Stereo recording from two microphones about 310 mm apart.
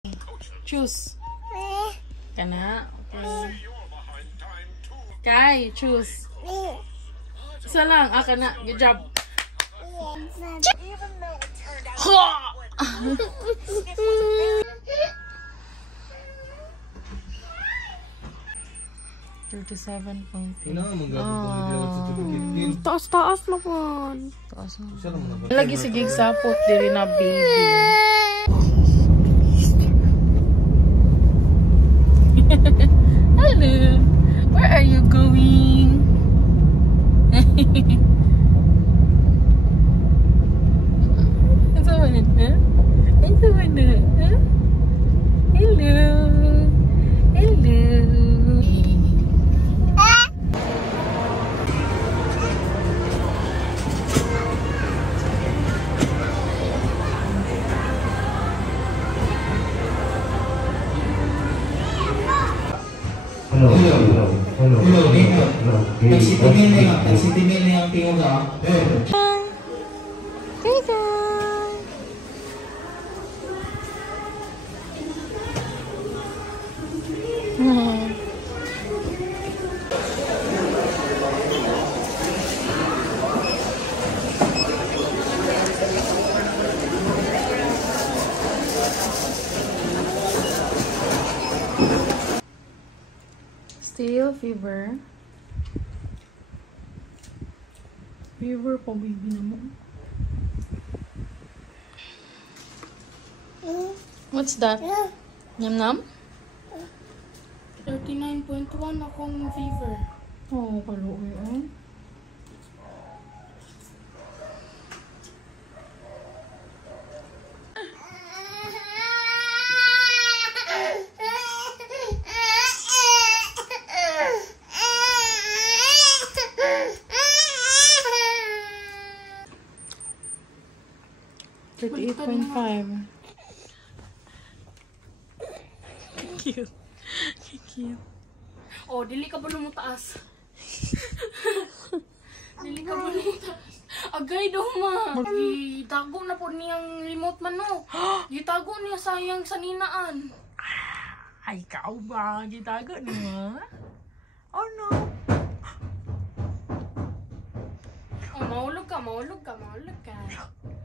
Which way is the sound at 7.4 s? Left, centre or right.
Left.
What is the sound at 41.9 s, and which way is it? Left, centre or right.
Vehicle, centre.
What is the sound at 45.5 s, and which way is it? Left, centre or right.
Vehicle, centre.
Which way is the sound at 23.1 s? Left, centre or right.
Centre.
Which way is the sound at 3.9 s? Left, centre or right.
Left.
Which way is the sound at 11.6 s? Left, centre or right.
Centre.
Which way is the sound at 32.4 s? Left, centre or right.
Centre.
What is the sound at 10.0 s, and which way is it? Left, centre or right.
A child's voice, centre.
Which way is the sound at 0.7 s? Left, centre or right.
Left.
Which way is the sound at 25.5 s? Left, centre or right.
Centre.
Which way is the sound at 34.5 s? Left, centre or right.
Centre.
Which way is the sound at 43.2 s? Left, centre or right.
Centre.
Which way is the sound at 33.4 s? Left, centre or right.
Centre.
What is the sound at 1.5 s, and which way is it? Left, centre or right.
Babbling, centre.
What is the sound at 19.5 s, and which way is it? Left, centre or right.
Speech, centre.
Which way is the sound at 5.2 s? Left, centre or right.
Left.